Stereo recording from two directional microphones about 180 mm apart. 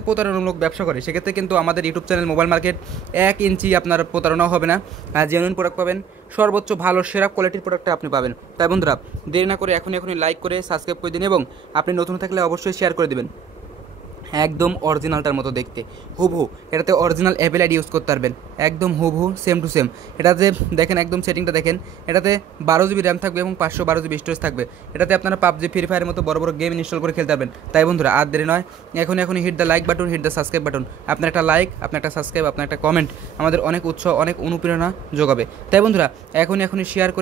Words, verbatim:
প্রতারণামূলক ব্যবসা করে সেক্ষেত্রে কিন্তু আমাদের ইউটিউব চ্যানেল মোবাইল মার্কেট এক ইঞ্চি আপনার প্রতারণা হবে না, জেনুইন প্রোডাক্ট পাবেন, সর্বোচ্চ ভালো সেরা কোয়ালিটির প্রোডাক্টটা আপনি পাবেন। তাই বন্ধুরা দেরি না করে এখনই এখনই লাইক করে সাবস্ক্রাইব করে দিন এবং আপনি নতুন থাকলে অবশ্যই শেয়ার করে দেবেন। একদম অরিজিনালটার মতো দেখতে হুবহু, এটাতে অরিজিনাল অ্যাপেল আইডি ইউজ করতে পারবেন, একদম হুবহু সেম টু সেম। এটাতে দেখেন একদম সেটিংটা দেখেন, এটাতে বারো জিবি র্যাম থাকবে এবং পাঁচশো বারো জিবি স্টোরেজ থাকবে। এটাতে আপনারা পাবজি ফ্রি ফায়ারের মতো বড় বড় গেম ইনস্টল করে খেলতে পারবেন। তাই বন্ধুরা আর দেরি নয়, এখন এখন hit the like button, hit the subscribe button. আপনার একটা লাইক, আপনার একটা সাবস্ক্রাইব, আপনার একটা কমেন্ট আমাদের অনেক উৎসাহ, অনেক অনুপ্রেরণা যোগাবে। তাই বন্ধুরা এখন এখনই শেয়ার করে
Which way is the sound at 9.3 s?
30° right (ahead or behind).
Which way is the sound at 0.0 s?
5° right (ahead or behind).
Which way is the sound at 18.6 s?
15° right (ahead or behind).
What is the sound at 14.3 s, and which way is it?
A man's voice, 20° right (ahead or behind).